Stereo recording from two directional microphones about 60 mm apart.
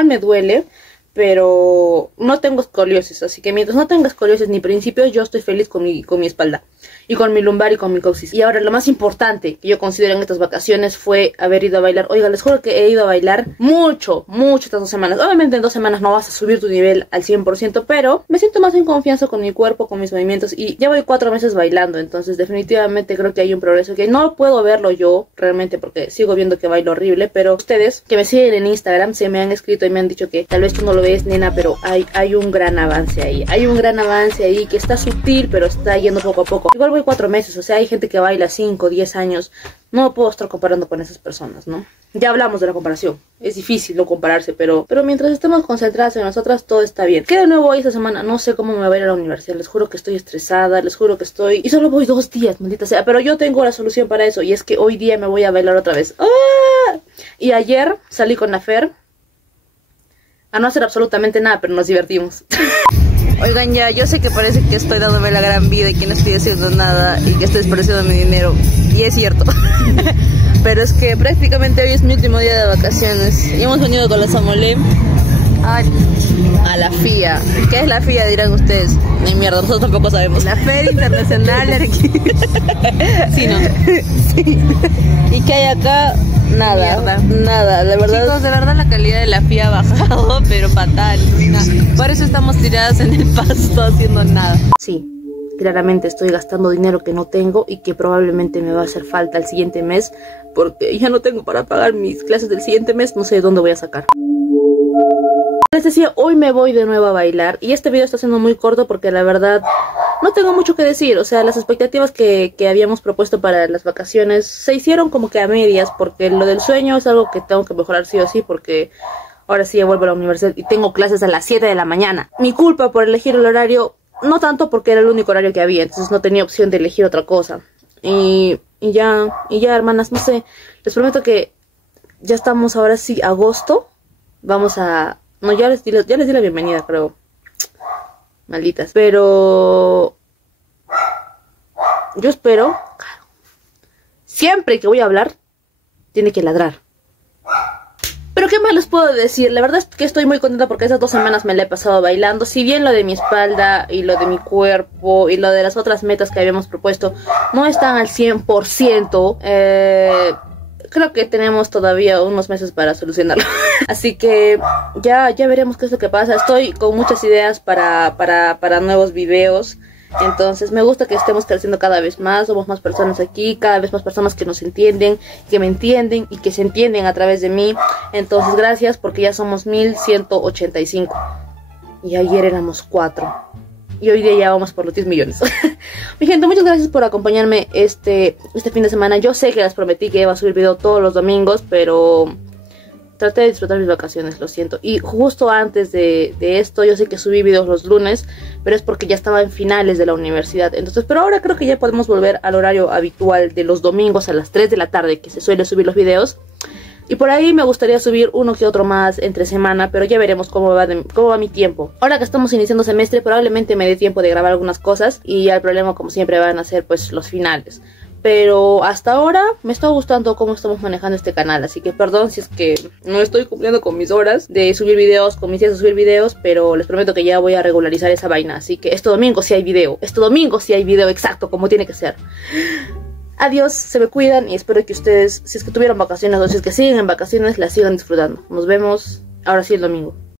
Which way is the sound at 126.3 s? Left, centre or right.
Right.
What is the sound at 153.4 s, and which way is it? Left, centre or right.
Speech, right.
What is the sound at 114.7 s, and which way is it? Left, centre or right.
Speech, right.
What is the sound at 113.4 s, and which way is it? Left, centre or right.
Speech, centre.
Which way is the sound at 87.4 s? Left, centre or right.
Right.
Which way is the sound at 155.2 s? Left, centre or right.
Right.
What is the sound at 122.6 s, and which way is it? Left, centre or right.
Speech, right.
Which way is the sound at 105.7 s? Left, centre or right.
Right.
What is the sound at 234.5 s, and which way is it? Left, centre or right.
Speech, right.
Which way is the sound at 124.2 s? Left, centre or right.
Right.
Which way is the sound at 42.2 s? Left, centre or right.
Right.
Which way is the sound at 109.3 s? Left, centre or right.
Right.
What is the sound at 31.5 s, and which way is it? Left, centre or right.
Speech, centre.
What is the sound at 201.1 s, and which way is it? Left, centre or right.
Speech, right.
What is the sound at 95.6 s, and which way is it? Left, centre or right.
Speech, right.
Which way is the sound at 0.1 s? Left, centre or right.
Right.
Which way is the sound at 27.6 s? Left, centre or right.
Right.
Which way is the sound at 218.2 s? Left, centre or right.
Right.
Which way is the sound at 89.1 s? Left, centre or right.
Centre.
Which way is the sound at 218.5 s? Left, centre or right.
Right.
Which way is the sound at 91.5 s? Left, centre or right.
Left.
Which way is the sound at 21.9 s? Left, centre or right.
Right.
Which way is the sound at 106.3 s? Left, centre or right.
Centre.